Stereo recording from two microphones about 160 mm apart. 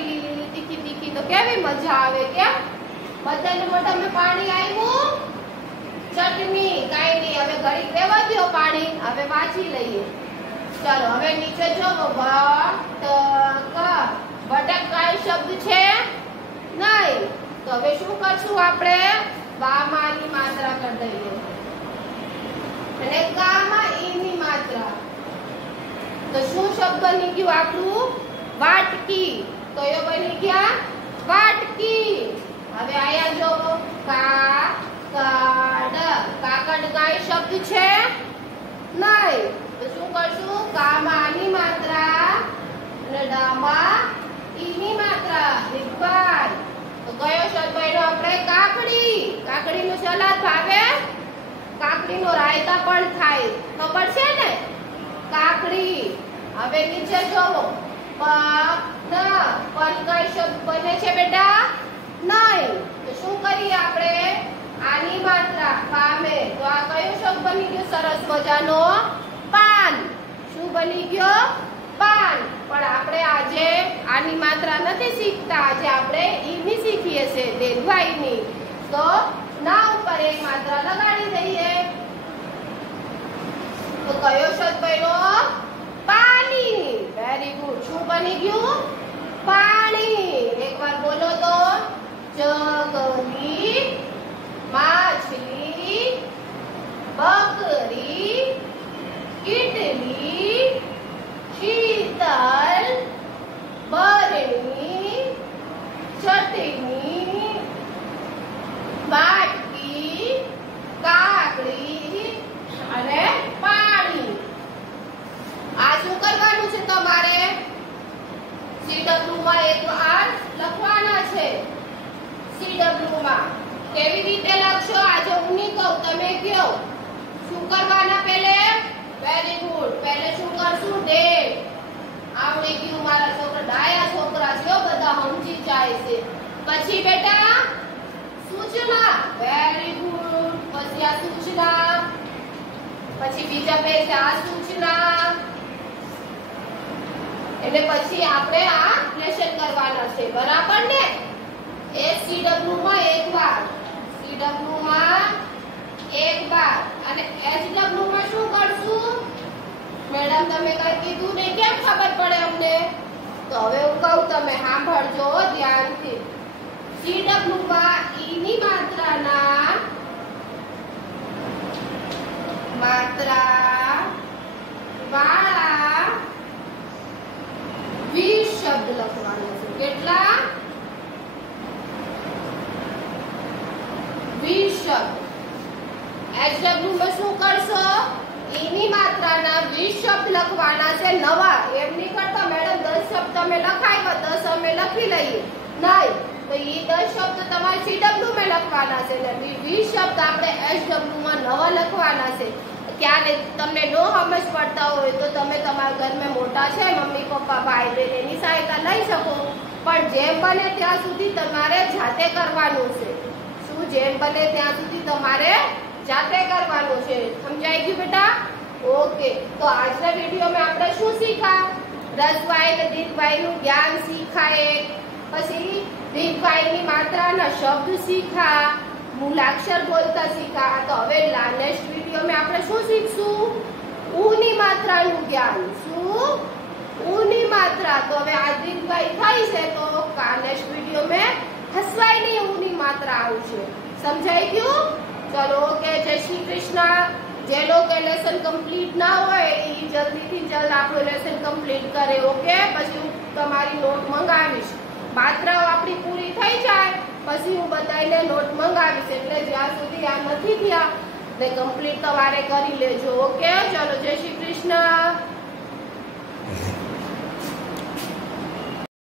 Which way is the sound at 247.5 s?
20° left (ahead or behind).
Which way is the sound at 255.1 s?
15° left (ahead or behind).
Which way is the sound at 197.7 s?
20° left (ahead or behind).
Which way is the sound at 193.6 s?
15° left (ahead or behind).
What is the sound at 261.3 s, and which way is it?
A woman's voice, 15° left (ahead or behind).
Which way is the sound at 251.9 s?
10° left (ahead or behind).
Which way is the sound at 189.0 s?
20° left (ahead or behind).